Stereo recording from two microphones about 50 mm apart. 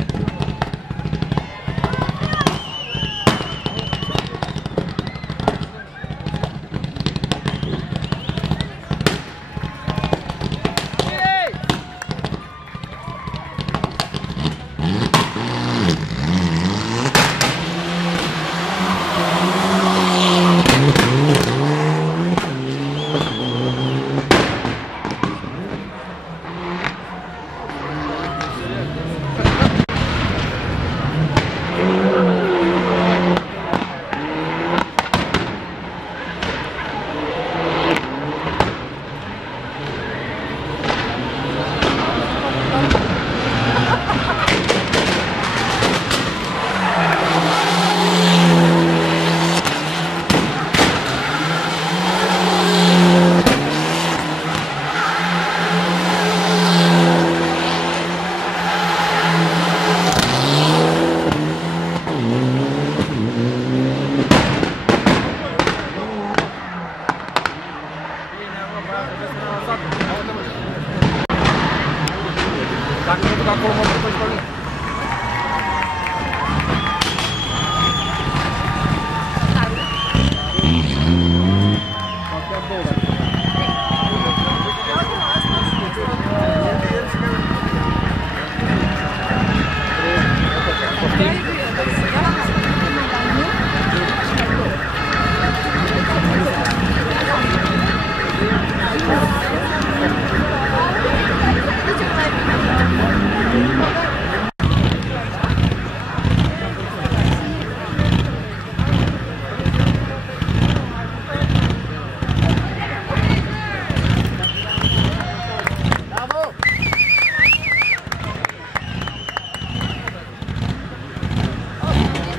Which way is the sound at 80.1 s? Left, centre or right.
Centre.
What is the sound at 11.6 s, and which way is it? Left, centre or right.
Chop, centre.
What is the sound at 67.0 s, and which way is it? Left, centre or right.
Fireworks, centre.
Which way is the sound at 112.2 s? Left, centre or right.
Centre.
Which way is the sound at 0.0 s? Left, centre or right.
Centre.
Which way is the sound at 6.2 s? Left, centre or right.
Centre.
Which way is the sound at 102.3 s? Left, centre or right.
Centre.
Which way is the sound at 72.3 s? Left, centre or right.
Centre.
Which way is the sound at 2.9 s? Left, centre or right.
Centre.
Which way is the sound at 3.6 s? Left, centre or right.
Centre.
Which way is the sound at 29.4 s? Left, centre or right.
Centre.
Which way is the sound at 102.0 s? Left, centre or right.
Centre.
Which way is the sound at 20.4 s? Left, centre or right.
Centre.